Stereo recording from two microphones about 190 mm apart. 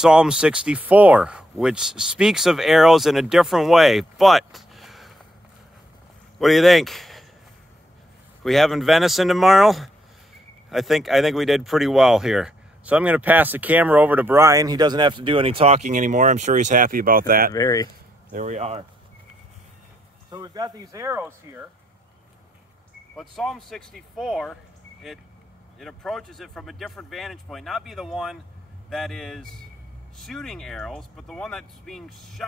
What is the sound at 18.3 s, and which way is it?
Speech, 40° right (ahead or behind).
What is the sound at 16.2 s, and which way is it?
Speech, 40° right (ahead or behind).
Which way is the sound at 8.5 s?
Centre (ahead or behind).